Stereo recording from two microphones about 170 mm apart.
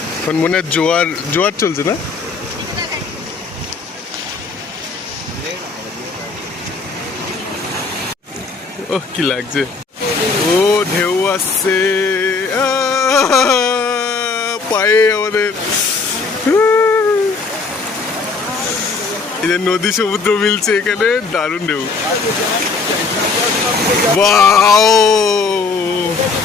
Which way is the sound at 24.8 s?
20° left (ahead or behind).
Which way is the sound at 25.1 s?
Centre (ahead or behind).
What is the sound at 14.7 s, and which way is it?
Speech, 15° left (ahead or behind).